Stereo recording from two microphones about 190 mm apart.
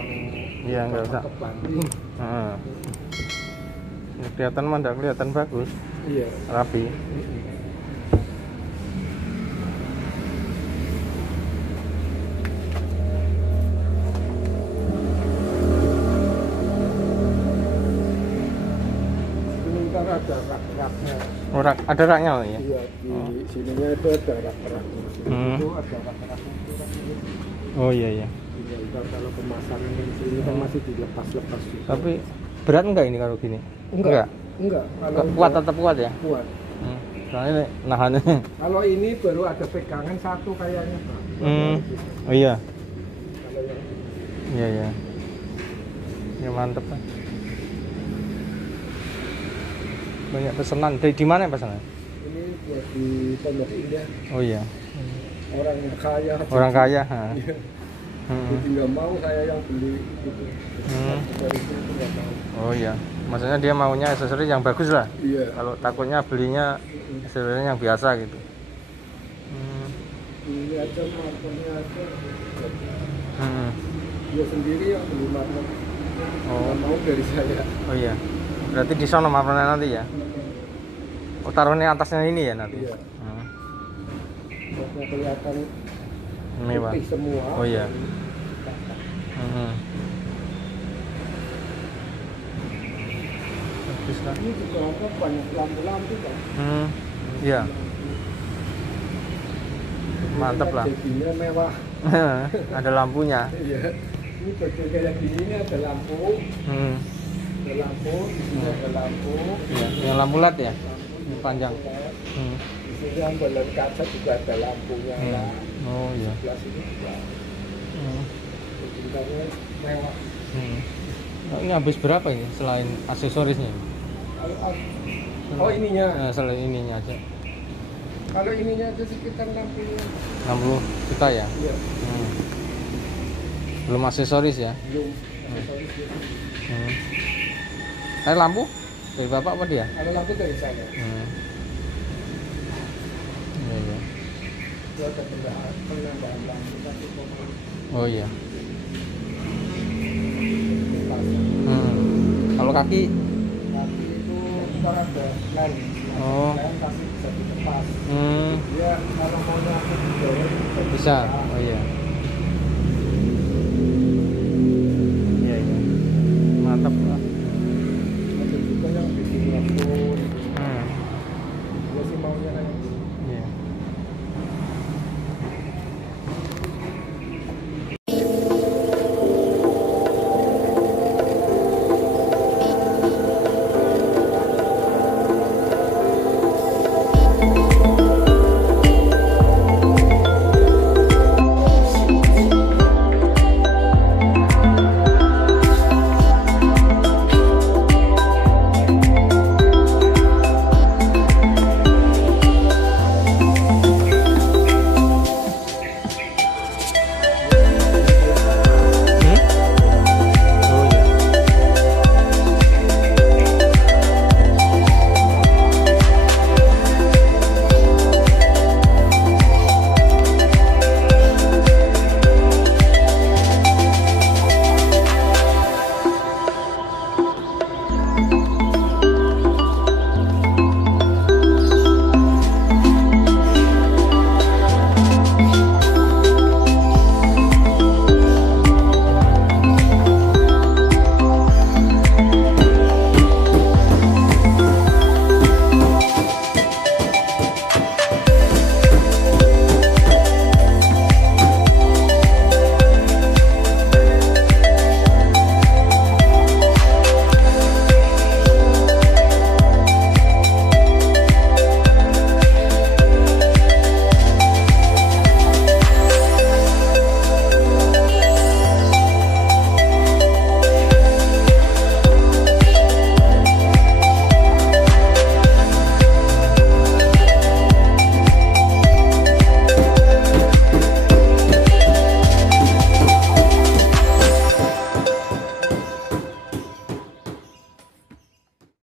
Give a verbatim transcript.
Iya nggak usah. Nah, kelihatan mana kelihatan bagus. Iya. Rapi. Ada rak-raknya. Oh, rak, ada raknya ya? Iya, di oh. sininya itu ada rak-raknya. Hmm. Itu ada rak-raknya. Oh iya iya. Tinggal kalau pemasangan di sini kan masih dilepas-lepas juga. Tapi berat enggak ini kalau gini? Enggak. Enggak. Kalau kuat tetap kuat ya? Kuat. Hmm. Soalnya nahannya. Kalau ini baru ada pegangan satu kayaknya, Pak. Hmm. Oh iya. Kalau yang iya iya. Ya mantep kan. Banyak pesanan. Dari di mana pesanan? Ini buat di Pondok Indah. Oh iya. Orang yang kaya. Orang kaya. Iya. Hmm. Jadi nggak mau saya yang beli gitu. Hmm. Dari itu nggak mau. Oh iya. Maksudnya dia maunya aksesoris yang bagus lah. Iya. Kalau takutnya belinya aksesoris yang biasa gitu. Hmm. Ini aja markernya aja. Hmm. Dia sendiri yang beli marker. Oh. Nggak mau dari saya. Oh iya. Berarti di sana markernya nanti ya? Oh, taruhnya atasnya ini ya nanti? Iya. Hmm. Biar kelihatan putih semua. Oh iya. Hmm. Bagus kan? Ini juga apa banyak lampu-lampu kan? Hmm. Iya. Mantap lah. Jadinya mewah. Ada lampunya. Iya. Ini bagian kayak gini ini ada lampu. Hmm. Ada lampu, di sini ada lampu. Iya. Yang lampu L E D ya? Lampu panjang. Hmm. Di sini ambulan kaca juga ada lampunya. Hmm. Lah. Oh iya. Sebelah sini juga. Hmm. Tinggalnya mewah. Hmm. Nah, ini habis berapa ini selain aksesorisnya? Oh ininya? Nah, selain ininya aja. Kalau ininya aja sekitar enam puluh. enam puluh juta ya? Iya. Hmm. Belum aksesoris ya? Belum. Aksesoris ya. Hmm. Ada lampu dari bapak apa dia? Ada lampu dari saya. Hmm. Iya iya. Itu ada penambahan lampu satu koma lima. Oh iya. Hmm. Kalau kaki? Kaki itu kita ada lem. Oh. Lem pasti bisa dilepas. Hmm. Dia kalau mau nyangkut di bawah bisa. Bisa. Oh iya. Iya iya. Mantap lah. Ada juga yang di sini pun. Hmm. Dia sih maunya kayak gitu. Iya.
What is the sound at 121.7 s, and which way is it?
Speech, 35° left (ahead or behind).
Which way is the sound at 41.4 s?
Centre (ahead or behind).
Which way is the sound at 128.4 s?
55° left (ahead or behind).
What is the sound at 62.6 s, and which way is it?
Speech, 5° left (ahead or behind).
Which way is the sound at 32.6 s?
10° right (ahead or behind).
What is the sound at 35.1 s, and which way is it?
A man's voice, 5° right (ahead or behind).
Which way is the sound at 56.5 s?
10° right (ahead or behind).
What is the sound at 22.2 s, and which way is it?
Speech, 5° right (ahead or behind).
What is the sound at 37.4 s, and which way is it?
A man's voice, 15° right (ahead or behind).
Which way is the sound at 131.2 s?
20° left (ahead or behind).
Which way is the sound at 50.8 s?
5° right (ahead or behind).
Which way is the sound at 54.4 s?
5° right (ahead or behind).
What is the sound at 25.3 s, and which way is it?
Speech, 5° right (ahead or behind).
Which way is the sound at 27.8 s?
10° left (ahead or behind).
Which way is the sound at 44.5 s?
5° right (ahead or behind).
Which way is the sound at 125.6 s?
40° left (ahead or behind).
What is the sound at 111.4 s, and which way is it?
A man's voice, 25° left (ahead or behind).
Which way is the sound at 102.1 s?
15° left (ahead or behind).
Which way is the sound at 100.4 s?
5° left (ahead or behind).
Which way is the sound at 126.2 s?
30° left (ahead or behind).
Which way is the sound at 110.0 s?
30° left (ahead or behind).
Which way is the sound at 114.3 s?
55° left (ahead or behind).